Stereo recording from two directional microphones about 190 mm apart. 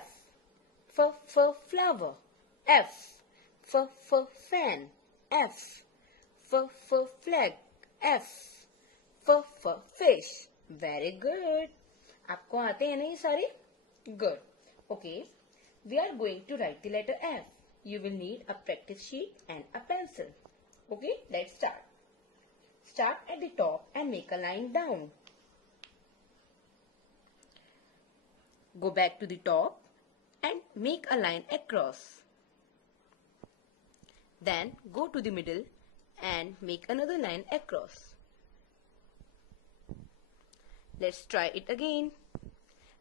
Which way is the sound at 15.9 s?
45° left (ahead or behind).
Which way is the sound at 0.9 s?
55° left (ahead or behind).